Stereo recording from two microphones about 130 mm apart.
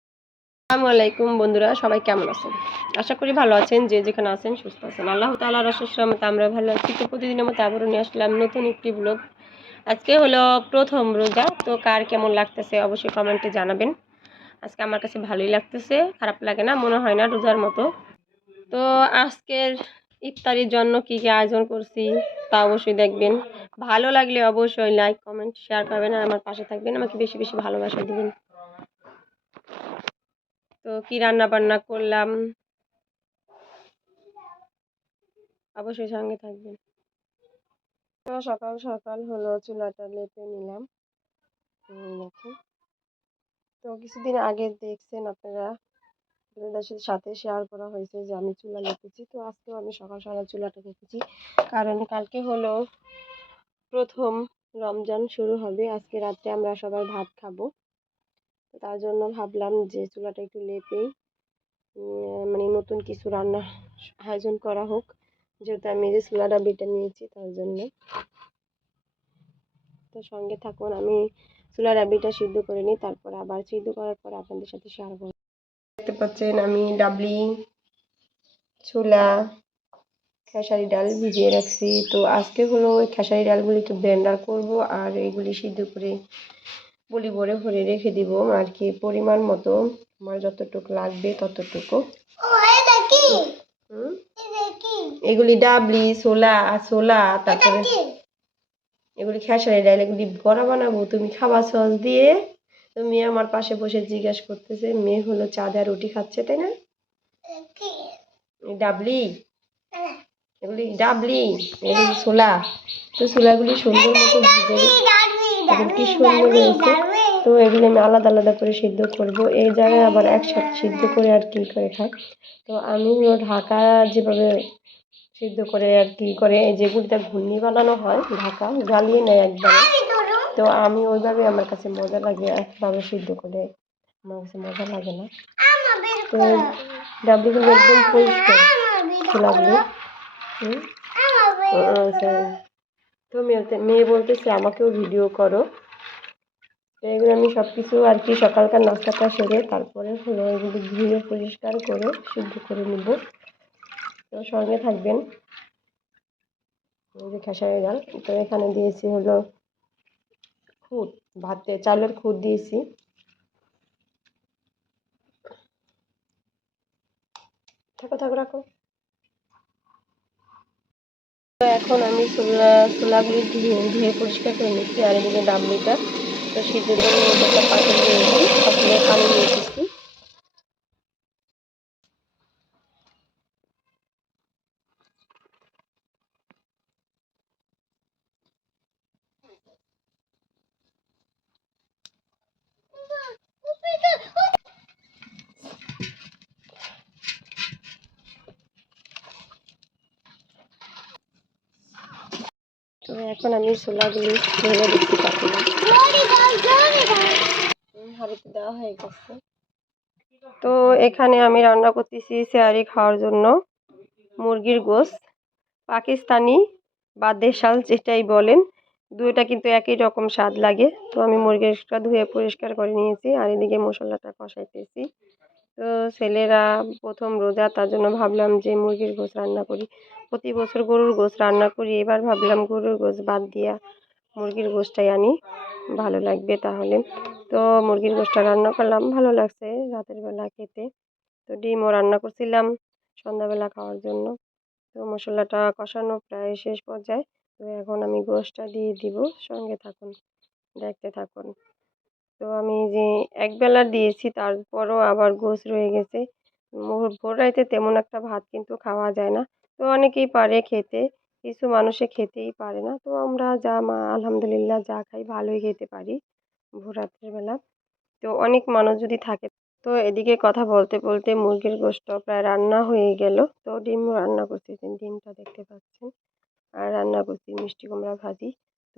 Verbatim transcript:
আসসালামু আলাইকুম বন্ধুরা, সবাই কেমন আছেন? আশা করি ভালো আছেন। যে যেখানে আছেন সুস্থ আছেন। আল্লাহ তাআলার অশেষ রহমতে আমরা ভালো আছি। তো প্রতিদিনের মতো আবারও নিয়ে আসলাম নতুন একটি ব্লগ। আজকে হলো প্রথম রোজা। তো কার কেমন লাগতেছে অবশ্যই কমেন্টে জানাবেন। আজকে আমার কাছে ভালোই লাগতেছে, খারাপ লাগে না, মনে হয় না রোজার মতো। তো আজকের ইফতারির জন্য কী কী আয়োজন করছি তা অবশ্যই দেখবেন। ভালো লাগলে অবশ্যই লাইক কমেন্ট শেয়ার করবেন আর আমার পাশে থাকবেন, আমাকে বেশি বেশি ভালোবাসা দিবেন। তো কি রান্না বান্না করলাম অবশ্যই সঙ্গে থাকবেন। তো সকাল সকাল হলো চুলাটা লেপে নিলাম। তো কিছুদিন আগে দেখছেন আপনারা, আপনাদের সাথে শেয়ার করা হয়েছে যে আমি চুলা লেপেছি। তো আজকেও আমি সকাল সকাল চুলাটা লেপেছি, কারণ কালকে হলো প্রথম রমজান শুরু হবে। আজকে রাত্রে আমরা সবাই ভাত খাবো, তার জন্য ভাবলাম যে চুলাটা একটু লেপেই মানে নতুন কিছু রান্না আয়োজন করা হোক, যেহেতু আমি যে চুলাটা বেটে নিয়েছি তার জন্য। তো সঙ্গে থাকুন, আমি চুলাটা বেটা সিদ্ধ করে নিই, তারপর আবার সিদ্ধ করার পর আপনাদের সাথে শেয়ার করব। দেখতে পাচ্ছেন আমি ডাবলি ছোলা খেসারি ডাল ভিজিয়ে রাখছি। তো আজকে হলো ওই খেসারি ডালগুলিকে ব্লেন্ডার করব আর এইগুলি সিদ্ধ করে বলি ভরে ভরে রেখে দিব আর কি, পরিমাণ মতো আমার যতটুকু লাগবে ততটুকু। এগুলি ডাবলি ছোলা ছোলা তারপরে এগুলি খেসারি ডাল, এগুলি বড়া বানাবো। তুমি খাবা সস দিয়ে? তো মেয়ে আমার পাশে বসে জিজ্ঞাসা করতেছে, মেয়ে হলো চা দেয়া রুটি খাচ্ছে, তাই না? ডাবলি এগুলি ডাবলি এগুলি ছোলা। তো ছোলাগুলি সুন্দর মতো ভিজে কি সুন্দর হয়েছে। তো এগুলি আমি আলাদা আলাদা করে সিদ্ধ করব, এই জায়গায় আবার একসাথে সিদ্ধ করে আর কি করে খাই। তো আমি হলো ঢাকা যেভাবে সিদ্ধ করে আর কি করে যেগুলিতে ঘূর্ণি বানানো হয়, ঢাকা জ্বালিয়ে নেয় একবারে। তো আমি ওইভাবে আমার কাছে মজা লাগে, একভাবে সিদ্ধ করে আমার কাছে মজা লাগে না। তো ডাবলিগুলো একদম পরিষ্কার ছোলাগুলো। তো মেয়ে বলতেছে আমাকেও ভিডিও করো। তো এগুলো আমি সব কিছু আর কি সকালকার নাস্তাটা সেরে তারপরে হলো এগুলি ধুয়ে পরিষ্কার করে সিদ্ধ করে নিব। তো সঙ্গে থাকবেন। এই যে খেসারি ডাল, তো এখানে দিয়েছি হলো খুদ, ভাতে চালের খুদ দিয়েছি। থাকো থাকো রাখো। তো এখন আমি ছোলা ছোলাগুলি ধুয়ে ধুয়ে পরিষ্কার করে নিচ্ছি আর এদিকে ডাবলিটা তো সিদ্ধ করে একটা পাত্রে দিয়েছি, পাত্রে পানি দিয়ে দিচ্ছি। তো এখন আমি ছোলাগুলি ধরে দিচ্ছি পাতিলে, হাঁড়িতে দেওয়া হয়ে গেছে। তো এখানে আমি রান্না করতেছি সেহারি খাওয়ার জন্য মুরগির গোশত, পাকিস্তানি বা দেশাল যেটাই বলেন, দুইটা কিন্তু একই রকম স্বাদ লাগে। তো আমি মুরগিটা ধুয়ে পরিষ্কার করে নিয়েছি আর এদিকে মশলাটা কষাইতেছি। তো ছেলেরা প্রথম রোজা, তার জন্য ভাবলাম যে মুরগির গোশত রান্না করি। প্রতি বছর গরুর গোশত রান্না করি, এবার ভাবলাম গরুর গোশত বাদ দিয়া মুরগির গোশতটাই আনি, ভালো লাগবে তাহলে। তো মুরগির গোশতটা রান্না করলাম, ভালো লাগছে রাতের বেলা খেতে। তো ডিমও রান্না করছিলাম সন্ধ্যাবেলা খাওয়ার জন্য। তো মশলাটা কষানো প্রায় শেষ পর্যায়ে। তো এখন আমি গোশতটা দিয়ে দিব, সঙ্গে থাকুন, দেখতে থাকুন। তো আমি যে একবেলা দিয়েছি, তারপরও আবার গোশত রয়ে গেছে। ভোর রাইতে তেমন একটা ভাত কিন্তু খাওয়া যায় না। তো অনেকেই পারে খেতে, কিছু মানুষে খেতেই পারে না। তো আমরা যা মা আলহামদুলিল্লাহ যা খাই ভালোই খেতে পারি ভোর রাত্রের বেলা। তো অনেক মানুষ যদি থাকে। তো এদিকে কথা বলতে বলতে মুরগির গোশত প্রায় রান্না হয়ে গেল। তো ডিম রান্না করছি, ডিমটা দেখতে পাচ্ছেন, আর রান্না করছি মিষ্টি কুমড়া ভাজি। তো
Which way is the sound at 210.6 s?
10° left (ahead or behind).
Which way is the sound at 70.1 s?
10° right (ahead or behind).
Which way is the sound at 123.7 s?
10° left (ahead or behind).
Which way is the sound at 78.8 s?
10° right (ahead or behind).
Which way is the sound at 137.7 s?
90° right.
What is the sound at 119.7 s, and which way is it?
Speech, 10° left (ahead or behind).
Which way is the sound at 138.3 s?
90° right.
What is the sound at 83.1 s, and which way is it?
Speech, 5° right (ahead or behind).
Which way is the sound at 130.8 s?
25° left (ahead or behind).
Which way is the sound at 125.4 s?
20° left (ahead or behind).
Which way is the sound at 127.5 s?
35° left (ahead or behind).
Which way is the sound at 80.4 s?
10° right (ahead or behind).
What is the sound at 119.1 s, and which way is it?
Speech, 10° right (ahead or behind).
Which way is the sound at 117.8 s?
10° left (ahead or behind).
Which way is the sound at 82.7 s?
5° left (ahead or behind).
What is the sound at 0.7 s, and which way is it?
Speech, 5° left (ahead or behind).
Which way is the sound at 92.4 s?
55° right (ahead or behind).